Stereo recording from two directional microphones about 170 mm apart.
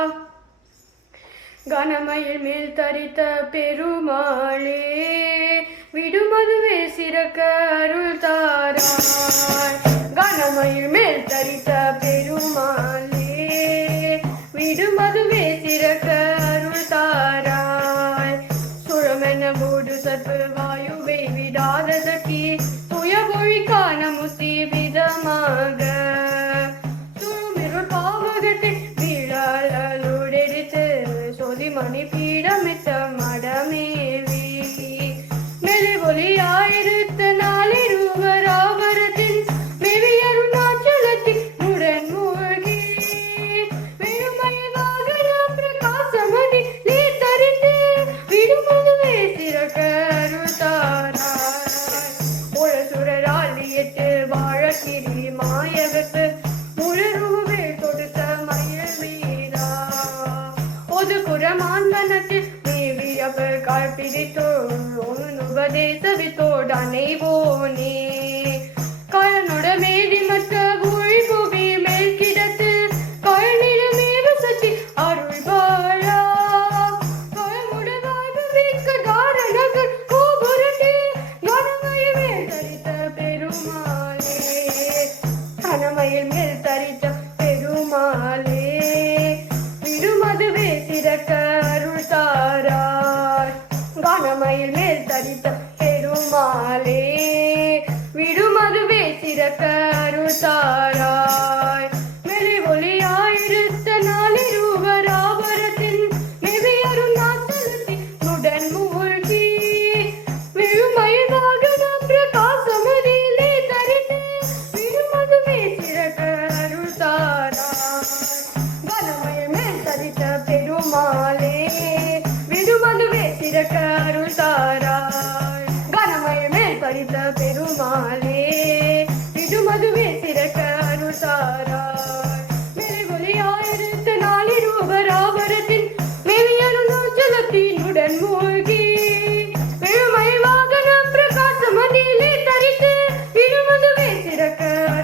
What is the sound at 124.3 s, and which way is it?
Music, 15° right (ahead or behind).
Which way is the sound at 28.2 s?
15° right (ahead or behind).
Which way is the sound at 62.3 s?
20° right (ahead or behind).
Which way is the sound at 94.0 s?
20° right (ahead or behind).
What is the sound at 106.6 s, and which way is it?
Music, 15° right (ahead or behind).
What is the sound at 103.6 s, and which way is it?
Music, 20° right (ahead or behind).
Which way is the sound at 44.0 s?
15° right (ahead or behind).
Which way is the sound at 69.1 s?
15° right (ahead or behind).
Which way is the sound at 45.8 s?
20° right (ahead or behind).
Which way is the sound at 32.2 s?
20° right (ahead or behind).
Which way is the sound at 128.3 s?
20° right (ahead or behind).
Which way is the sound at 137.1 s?
15° right (ahead or behind).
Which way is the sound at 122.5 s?
20° right (ahead or behind).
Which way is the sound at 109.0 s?
15° right (ahead or behind).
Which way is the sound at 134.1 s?
15° right (ahead or behind).